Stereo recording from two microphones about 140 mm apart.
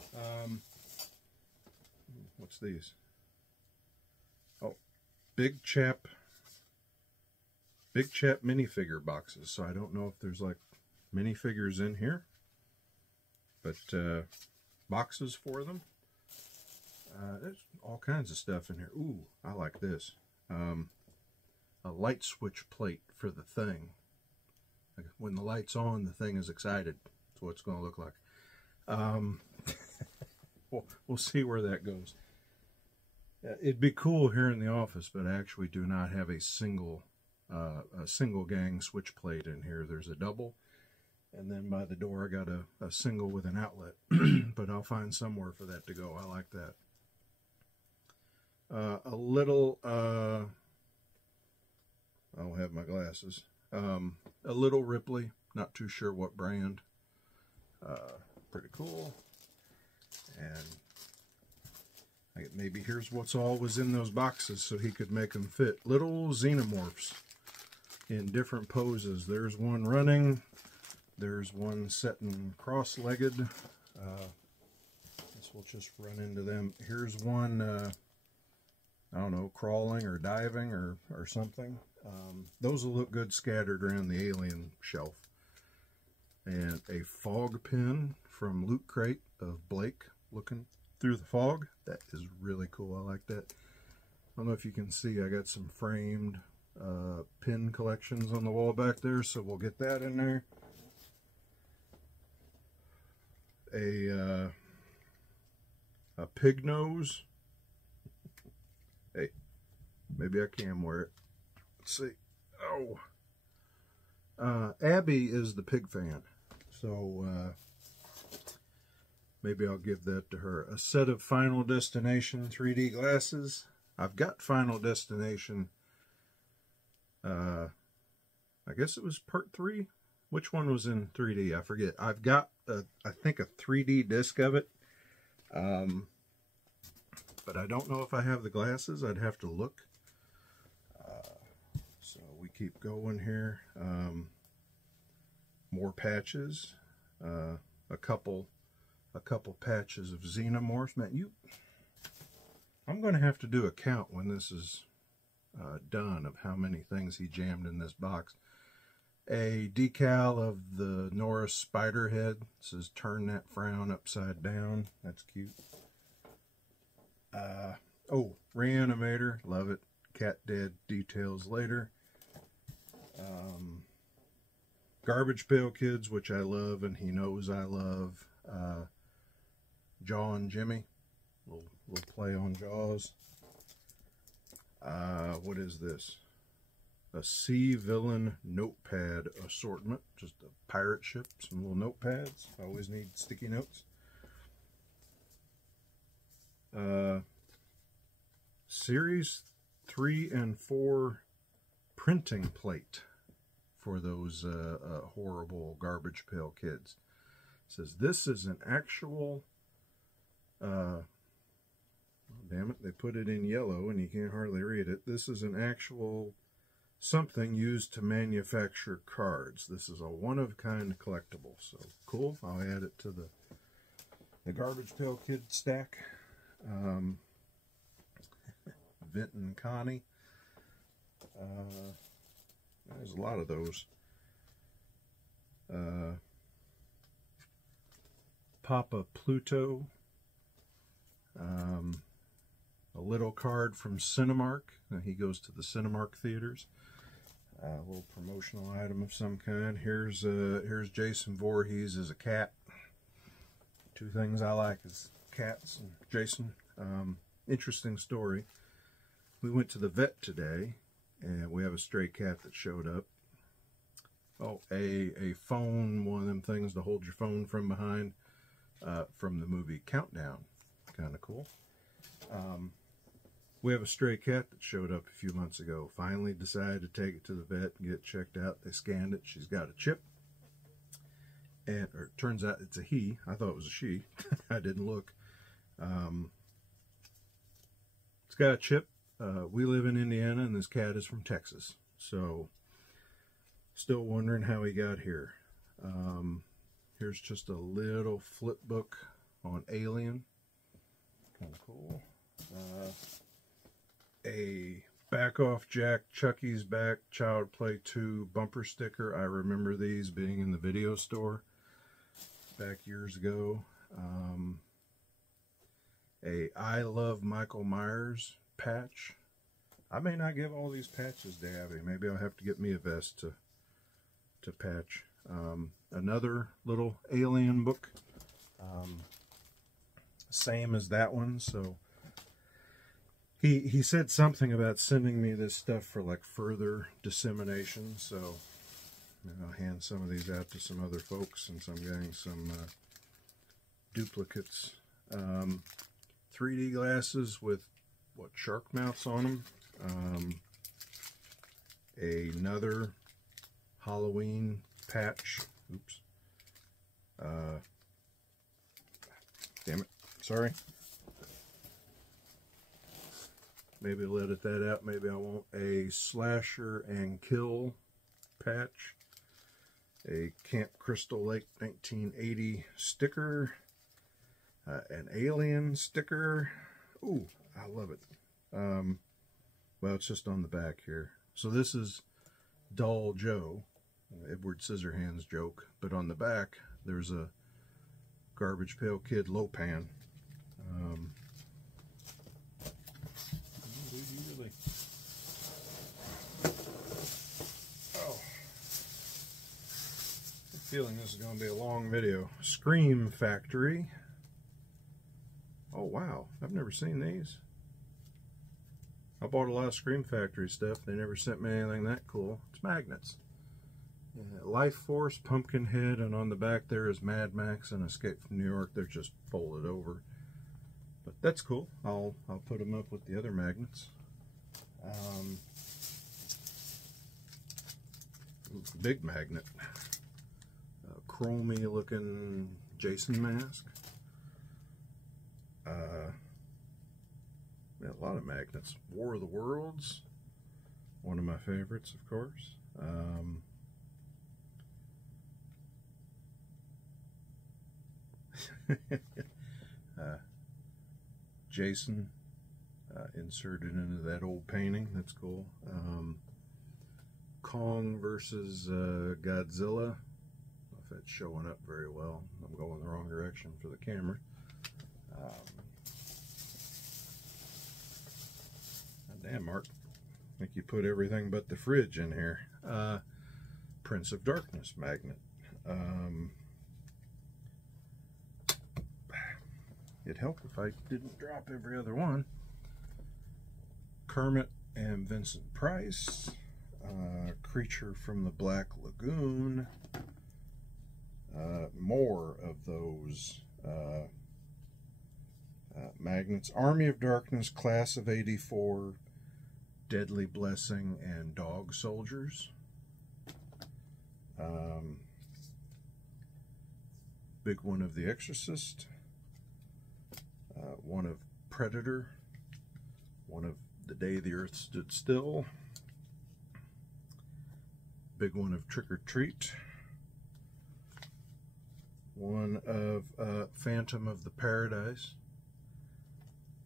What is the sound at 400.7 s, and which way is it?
Speech, 5° left (ahead or behind).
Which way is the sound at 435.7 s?
15° right (ahead or behind).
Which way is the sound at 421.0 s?
Centre (ahead or behind).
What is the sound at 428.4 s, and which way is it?
Speech, 5° right (ahead or behind).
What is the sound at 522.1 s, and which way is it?
Speech, 10° right (ahead or behind).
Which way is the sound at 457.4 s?
25° right (ahead or behind).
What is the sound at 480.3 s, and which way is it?
Speech, 10° right (ahead or behind).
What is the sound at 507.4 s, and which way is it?
Speech, centre (ahead or behind).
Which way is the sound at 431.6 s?
25° right (ahead or behind).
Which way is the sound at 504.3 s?
5° left (ahead or behind).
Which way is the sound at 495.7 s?
Centre (ahead or behind).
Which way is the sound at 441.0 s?
10° right (ahead or behind).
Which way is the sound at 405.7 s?
10° right (ahead or behind).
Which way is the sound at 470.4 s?
10° right (ahead or behind).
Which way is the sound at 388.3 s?
Centre (ahead or behind).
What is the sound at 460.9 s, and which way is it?
Speech, 30° right (ahead or behind).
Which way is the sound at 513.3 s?
5° left (ahead or behind).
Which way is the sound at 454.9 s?
15° right (ahead or behind).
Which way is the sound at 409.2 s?
5° right (ahead or behind).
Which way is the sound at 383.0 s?
Centre (ahead or behind).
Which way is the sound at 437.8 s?
15° right (ahead or behind).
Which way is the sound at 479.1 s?
10° right (ahead or behind).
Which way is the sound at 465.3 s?
45° left (ahead or behind).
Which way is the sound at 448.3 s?
5° right (ahead or behind).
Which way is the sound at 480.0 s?
Centre (ahead or behind).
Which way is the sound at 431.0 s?
25° right (ahead or behind).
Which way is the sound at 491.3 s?
Centre (ahead or behind).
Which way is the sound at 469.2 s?
5° left (ahead or behind).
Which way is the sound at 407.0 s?
10° right (ahead or behind).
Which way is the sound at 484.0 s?
5° left (ahead or behind).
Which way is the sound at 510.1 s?
5° left (ahead or behind).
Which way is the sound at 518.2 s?
Centre (ahead or behind).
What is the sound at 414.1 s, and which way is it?
Speech, 30° right (ahead or behind).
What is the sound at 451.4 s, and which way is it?
Speech, 5° left (ahead or behind).